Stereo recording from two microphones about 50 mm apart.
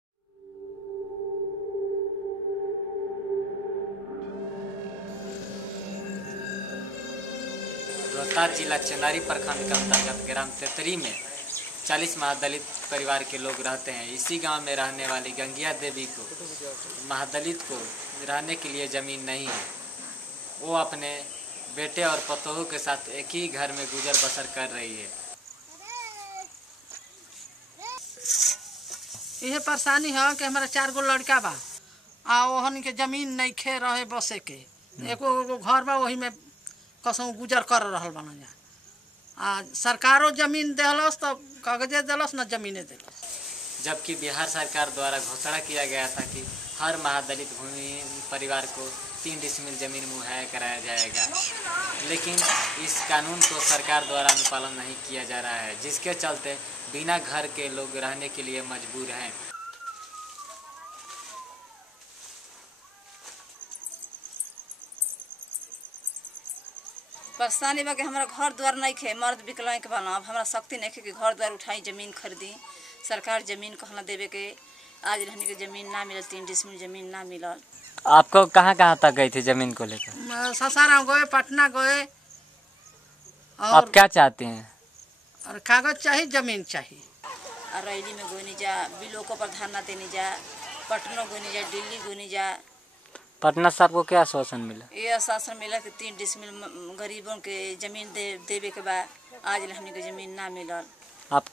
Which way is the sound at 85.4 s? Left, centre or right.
Centre.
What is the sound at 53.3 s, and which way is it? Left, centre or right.
Speech, centre.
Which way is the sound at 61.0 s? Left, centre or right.
Centre.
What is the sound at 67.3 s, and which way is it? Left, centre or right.
Speech, centre.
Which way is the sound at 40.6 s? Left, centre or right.
Centre.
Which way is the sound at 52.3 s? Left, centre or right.
Centre.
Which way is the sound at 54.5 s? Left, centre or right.
Centre.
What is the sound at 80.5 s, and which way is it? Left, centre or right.
Speech, centre.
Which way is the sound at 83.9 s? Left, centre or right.
Left.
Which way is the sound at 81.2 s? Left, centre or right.
Centre.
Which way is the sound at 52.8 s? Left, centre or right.
Centre.